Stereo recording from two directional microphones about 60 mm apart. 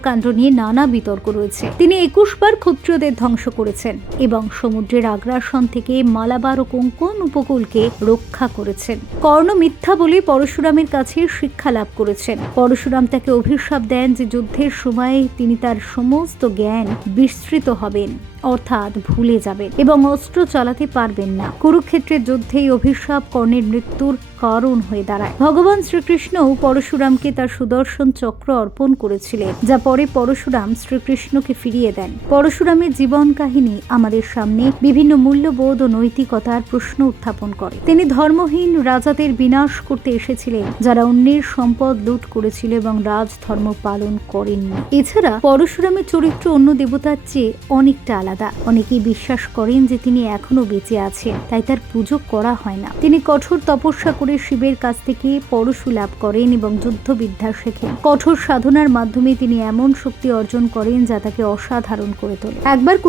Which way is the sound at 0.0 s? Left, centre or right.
Right.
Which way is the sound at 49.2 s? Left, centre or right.
Right.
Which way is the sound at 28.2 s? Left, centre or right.
Centre.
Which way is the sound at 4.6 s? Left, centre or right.
Centre.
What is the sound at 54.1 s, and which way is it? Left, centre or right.
Speech, right.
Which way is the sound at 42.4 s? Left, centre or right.
Right.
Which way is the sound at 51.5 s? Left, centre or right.
Right.